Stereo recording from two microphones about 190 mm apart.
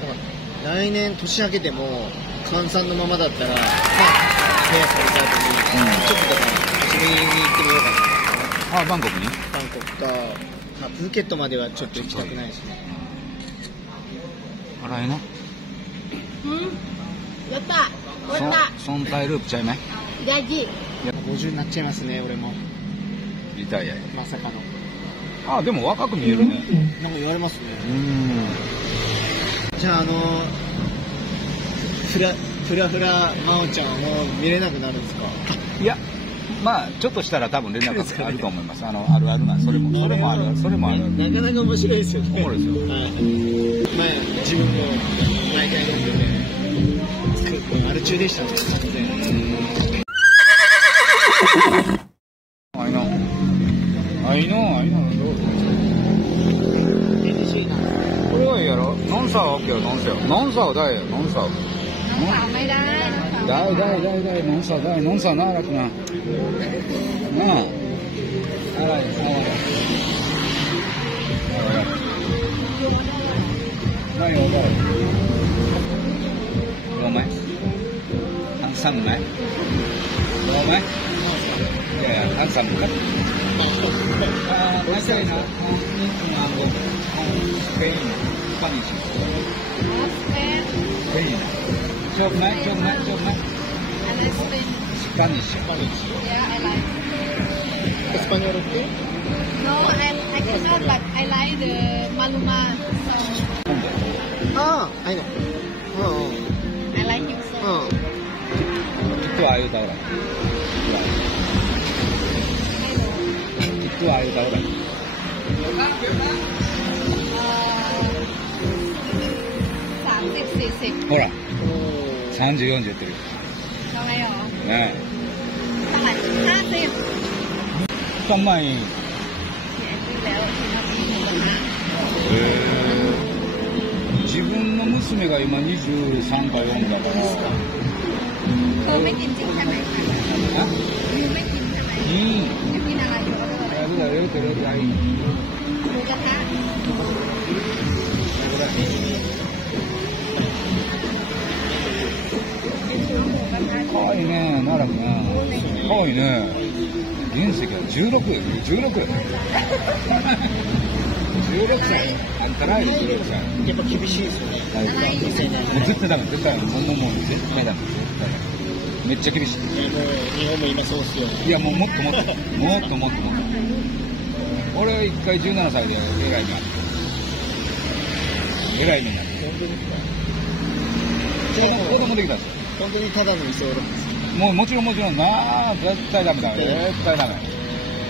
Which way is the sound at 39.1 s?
20° left (ahead or behind).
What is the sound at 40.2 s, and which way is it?
Speech, 15° left (ahead or behind).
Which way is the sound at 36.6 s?
5° left (ahead or behind).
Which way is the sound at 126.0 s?
35° right (ahead or behind).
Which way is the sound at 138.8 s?
50° right (ahead or behind).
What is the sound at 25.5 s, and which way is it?
Speech, 5° right (ahead or behind).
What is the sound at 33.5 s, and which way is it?
Speech, 45° left (ahead or behind).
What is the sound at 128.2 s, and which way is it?
Speech, 40° right (ahead or behind).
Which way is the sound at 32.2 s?
60° left (ahead or behind).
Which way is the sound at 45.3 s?
40° left (ahead or behind).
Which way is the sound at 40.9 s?
30° left (ahead or behind).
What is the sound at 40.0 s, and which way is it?
Speech, 30° left (ahead or behind).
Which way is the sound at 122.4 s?
50° right (ahead or behind).